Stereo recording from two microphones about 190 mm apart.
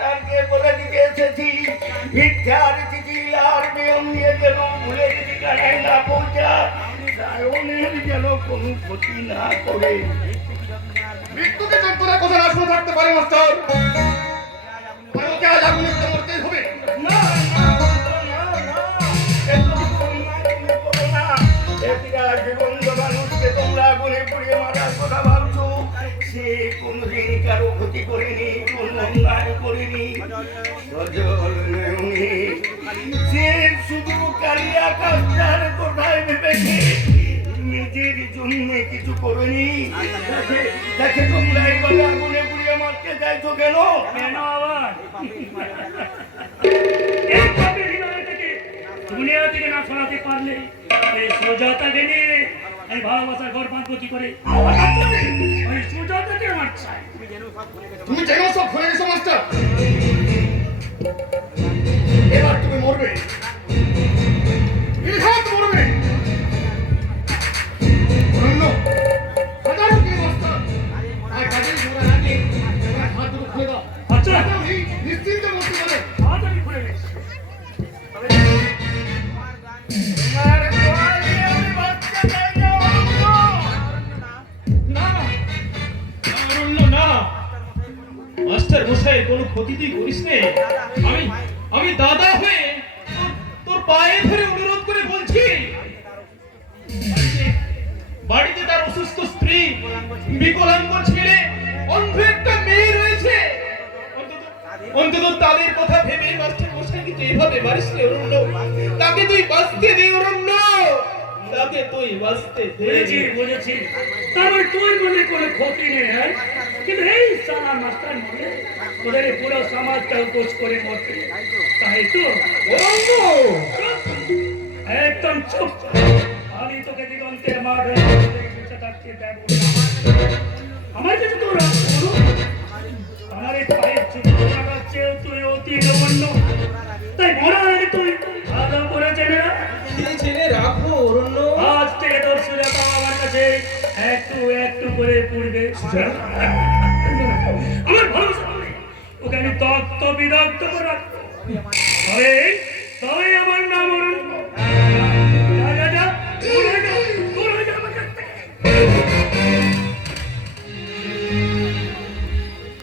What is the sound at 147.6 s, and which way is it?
Music, 60° left (ahead or behind).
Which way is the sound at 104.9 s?
55° left (ahead or behind).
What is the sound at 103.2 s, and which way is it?
Music, 55° left (ahead or behind).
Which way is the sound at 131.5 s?
60° left (ahead or behind).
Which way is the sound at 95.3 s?
55° left (ahead or behind).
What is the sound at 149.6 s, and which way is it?
Music, 60° left (ahead or behind).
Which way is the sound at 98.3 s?
60° left (ahead or behind).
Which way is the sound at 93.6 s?
60° left (ahead or behind).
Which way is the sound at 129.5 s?
60° left (ahead or behind).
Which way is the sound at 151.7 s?
60° left (ahead or behind).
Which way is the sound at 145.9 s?
60° left (ahead or behind).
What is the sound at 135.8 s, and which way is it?
Music, 60° left (ahead or behind).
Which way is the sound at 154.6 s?
60° left (ahead or behind).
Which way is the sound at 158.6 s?
60° left (ahead or behind).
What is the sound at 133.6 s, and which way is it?
Speech, 60° left (ahead or behind).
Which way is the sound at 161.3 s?
65° left (ahead or behind).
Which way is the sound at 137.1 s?
60° left (ahead or behind).